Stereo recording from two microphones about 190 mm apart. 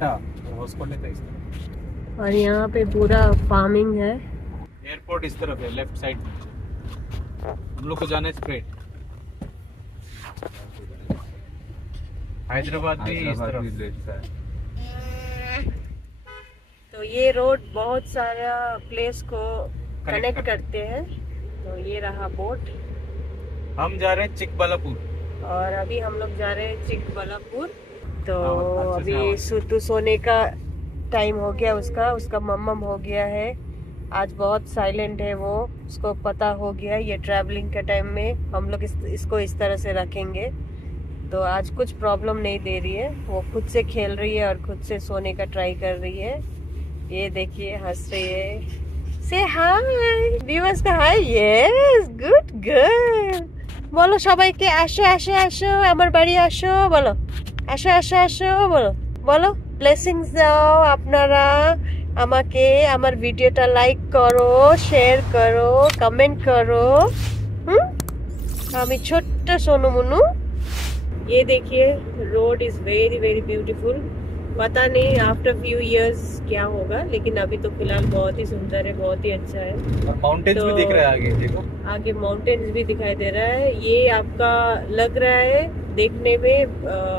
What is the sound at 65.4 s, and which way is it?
Speech, 5° left (ahead or behind).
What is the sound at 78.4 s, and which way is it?
Speech, 30° left (ahead or behind).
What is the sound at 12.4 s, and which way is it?
A man's voice, 15° right (ahead or behind).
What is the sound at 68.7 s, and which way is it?
Speech, 5° left (ahead or behind).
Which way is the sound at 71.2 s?
30° left (ahead or behind).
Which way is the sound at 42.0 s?
10° left (ahead or behind).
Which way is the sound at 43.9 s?
10° left (ahead or behind).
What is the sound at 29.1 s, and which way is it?
Speech, 10° left (ahead or behind).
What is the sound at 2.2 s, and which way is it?
Speech, 10° left (ahead or behind).